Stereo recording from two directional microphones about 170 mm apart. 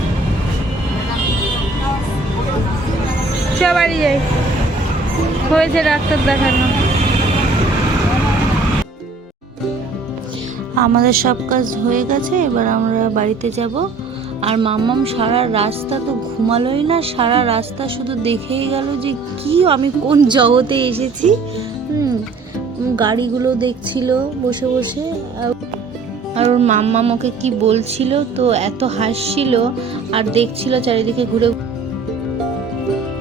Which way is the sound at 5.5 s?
5° left (ahead or behind).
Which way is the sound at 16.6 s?
30° right (ahead or behind).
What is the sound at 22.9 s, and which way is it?
Speech, 25° right (ahead or behind).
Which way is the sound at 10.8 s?
60° right (ahead or behind).